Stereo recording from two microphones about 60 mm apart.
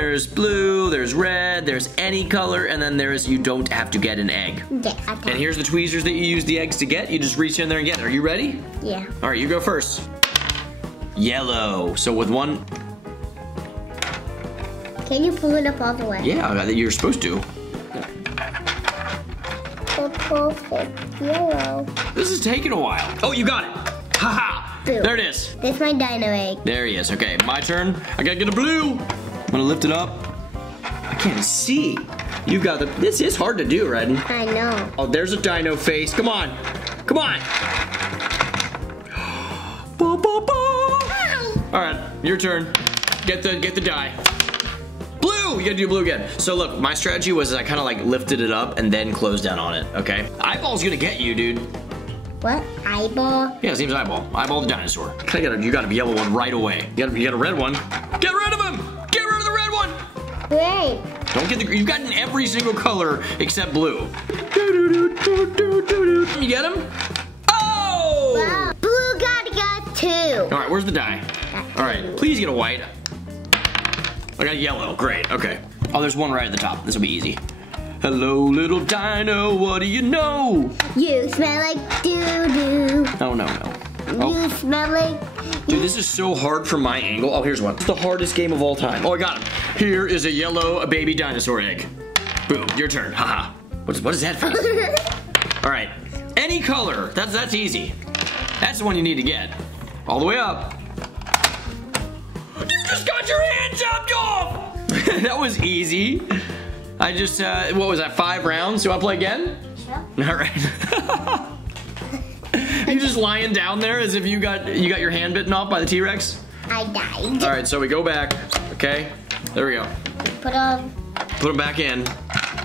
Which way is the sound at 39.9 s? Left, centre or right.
Centre.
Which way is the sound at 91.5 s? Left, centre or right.
Right.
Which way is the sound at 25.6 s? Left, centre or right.
Left.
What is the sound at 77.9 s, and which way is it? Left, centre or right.
Music, right.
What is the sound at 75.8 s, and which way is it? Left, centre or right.
Speech, right.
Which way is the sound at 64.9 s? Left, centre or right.
Centre.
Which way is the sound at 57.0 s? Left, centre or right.
Centre.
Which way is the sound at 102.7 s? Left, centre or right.
Centre.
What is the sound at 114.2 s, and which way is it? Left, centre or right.
Music, right.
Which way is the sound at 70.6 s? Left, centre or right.
Right.